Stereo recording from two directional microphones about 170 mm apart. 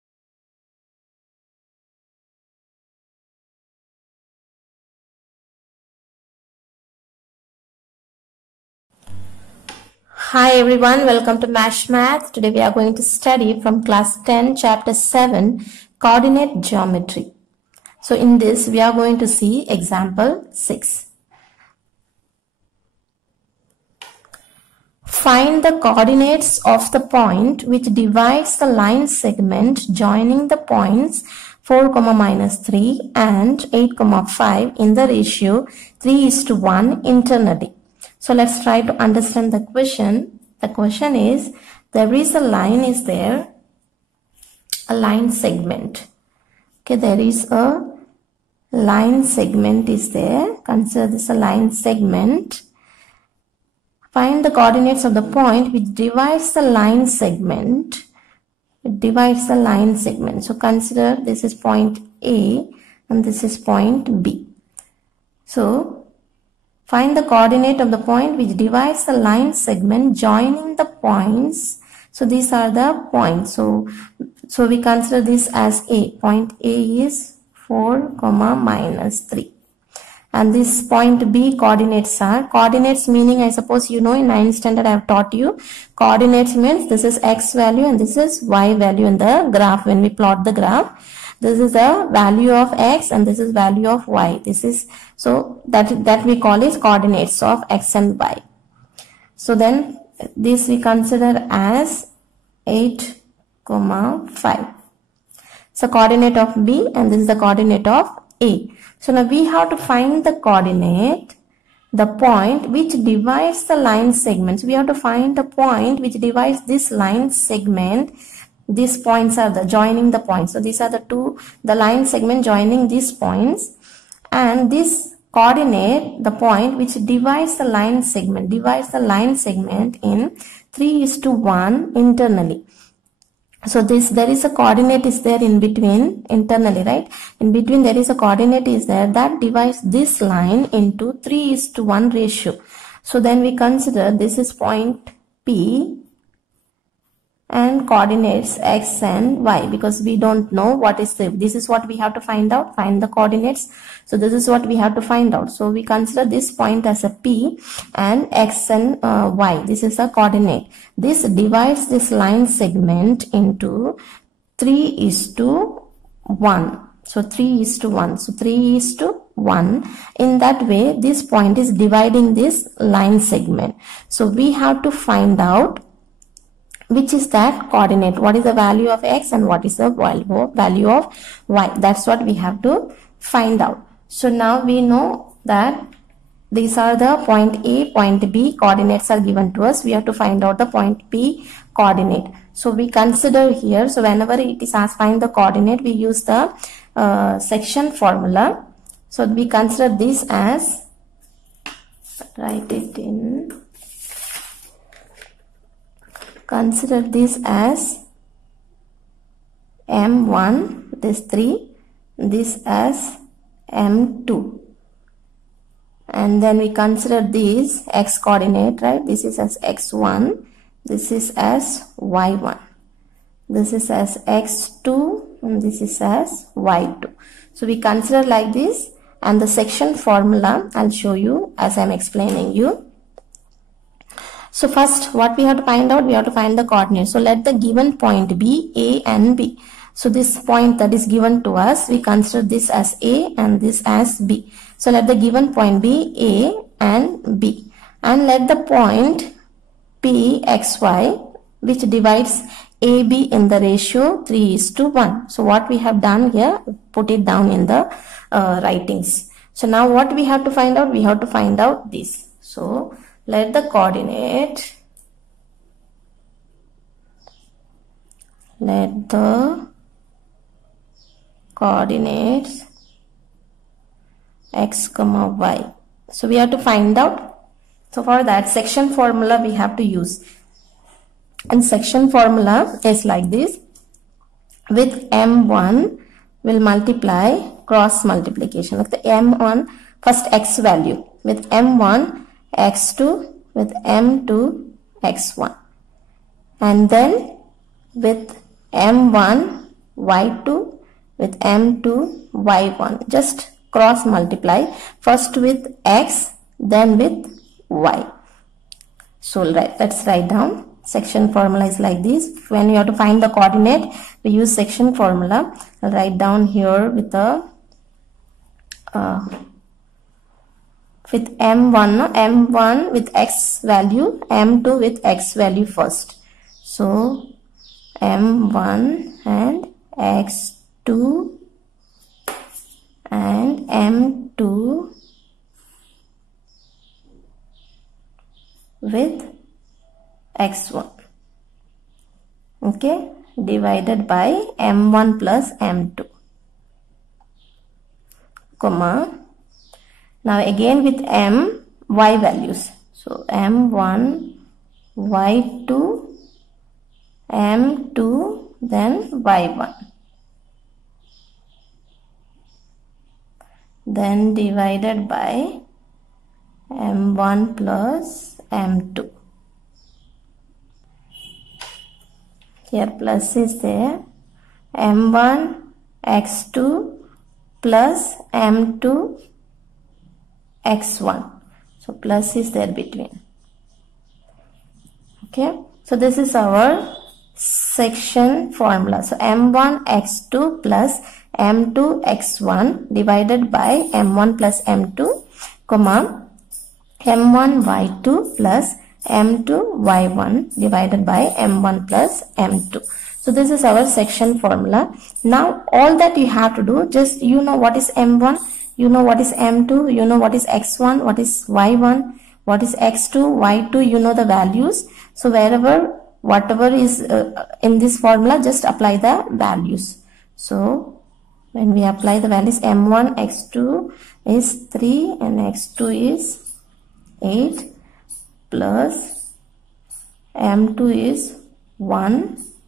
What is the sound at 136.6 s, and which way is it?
A woman's voice, 15° right (ahead or behind).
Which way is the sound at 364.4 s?
Centre (ahead or behind).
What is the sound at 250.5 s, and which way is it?
A woman's voice, 25° right (ahead or behind).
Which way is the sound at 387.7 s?
10° right (ahead or behind).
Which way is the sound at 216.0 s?
20° right (ahead or behind).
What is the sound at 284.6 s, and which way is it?
A woman's voice, 20° right (ahead or behind).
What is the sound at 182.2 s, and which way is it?
A woman's voice, 15° right (ahead or behind).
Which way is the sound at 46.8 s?
20° right (ahead or behind).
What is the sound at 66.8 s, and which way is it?
A woman's voice, 15° right (ahead or behind).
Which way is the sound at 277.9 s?
10° right (ahead or behind).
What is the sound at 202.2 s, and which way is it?
Speech, centre (ahead or behind).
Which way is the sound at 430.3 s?
15° right (ahead or behind).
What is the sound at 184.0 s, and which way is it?
A woman's voice, centre (ahead or behind).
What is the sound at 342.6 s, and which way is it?
A woman's voice, 10° right (ahead or behind).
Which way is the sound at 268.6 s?
35° right (ahead or behind).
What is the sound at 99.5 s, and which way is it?
A woman's voice, 15° right (ahead or behind).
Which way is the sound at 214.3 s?
Centre (ahead or behind).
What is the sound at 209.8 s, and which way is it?
A woman's voice, 15° right (ahead or behind).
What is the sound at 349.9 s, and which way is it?
A woman's voice, 10° right (ahead or behind).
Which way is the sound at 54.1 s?
15° right (ahead or behind).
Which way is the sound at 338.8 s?
10° right (ahead or behind).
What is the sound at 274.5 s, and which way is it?
Speech, 35° right (ahead or behind).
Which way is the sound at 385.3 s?
15° right (ahead or behind).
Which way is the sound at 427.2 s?
15° right (ahead or behind).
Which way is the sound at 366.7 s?
Centre (ahead or behind).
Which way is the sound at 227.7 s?
15° right (ahead or behind).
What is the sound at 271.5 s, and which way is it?
Speech, 30° right (ahead or behind).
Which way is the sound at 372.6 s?
10° right (ahead or behind).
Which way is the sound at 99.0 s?
20° right (ahead or behind).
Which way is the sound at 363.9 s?
Centre (ahead or behind).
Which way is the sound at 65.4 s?
10° right (ahead or behind).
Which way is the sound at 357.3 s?
10° right (ahead or behind).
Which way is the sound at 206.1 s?
15° right (ahead or behind).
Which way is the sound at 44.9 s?
10° right (ahead or behind).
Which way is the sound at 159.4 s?
20° right (ahead or behind).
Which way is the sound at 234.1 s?
25° right (ahead or behind).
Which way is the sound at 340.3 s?
10° right (ahead or behind).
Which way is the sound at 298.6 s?
20° right (ahead or behind).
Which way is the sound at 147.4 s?
15° right (ahead or behind).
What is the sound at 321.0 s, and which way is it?
A woman's voice, 10° right (ahead or behind).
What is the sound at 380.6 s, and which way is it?
A woman's voice, 10° right (ahead or behind).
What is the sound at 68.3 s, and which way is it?
A woman's voice, 15° right (ahead or behind).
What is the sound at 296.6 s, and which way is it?
Speech, 20° right (ahead or behind).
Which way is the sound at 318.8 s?
10° right (ahead or behind).